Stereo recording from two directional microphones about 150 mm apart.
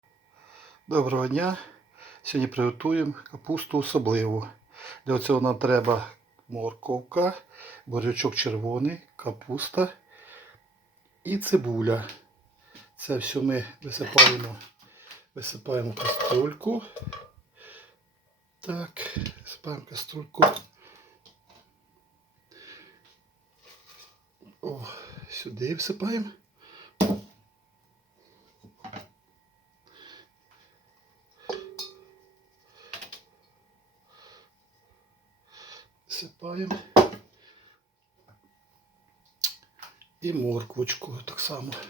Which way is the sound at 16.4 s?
10° right (ahead or behind).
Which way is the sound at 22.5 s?
20° right (ahead or behind).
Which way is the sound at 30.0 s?
30° right (ahead or behind).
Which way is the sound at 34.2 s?
25° right (ahead or behind).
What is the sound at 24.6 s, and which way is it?
Speech, 20° right (ahead or behind).